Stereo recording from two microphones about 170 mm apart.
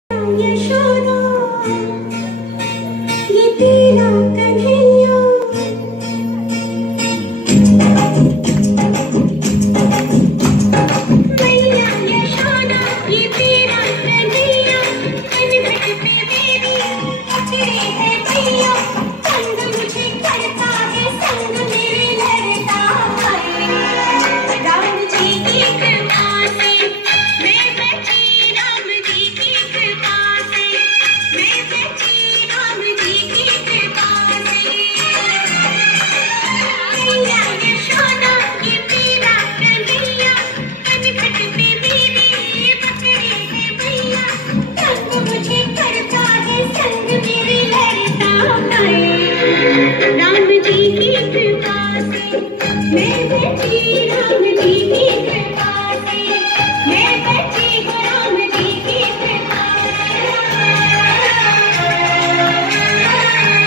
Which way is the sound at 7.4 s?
45° left (ahead or behind).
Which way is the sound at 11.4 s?
75° left (ahead or behind).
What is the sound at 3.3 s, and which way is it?
Music, 90° left.